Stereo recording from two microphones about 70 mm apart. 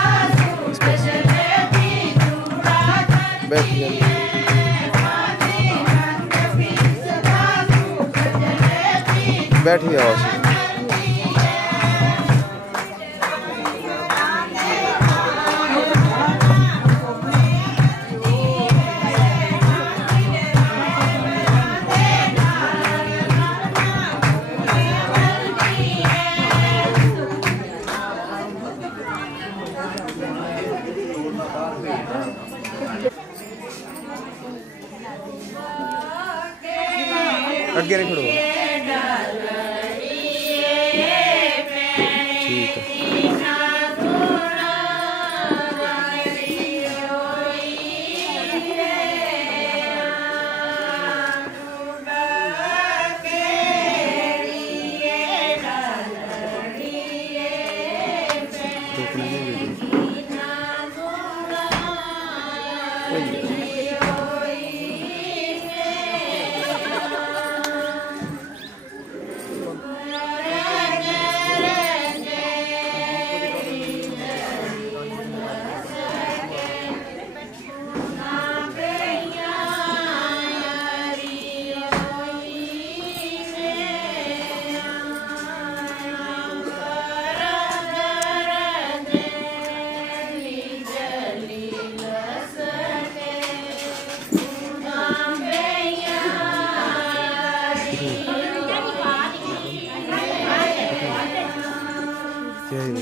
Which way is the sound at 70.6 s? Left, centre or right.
Right.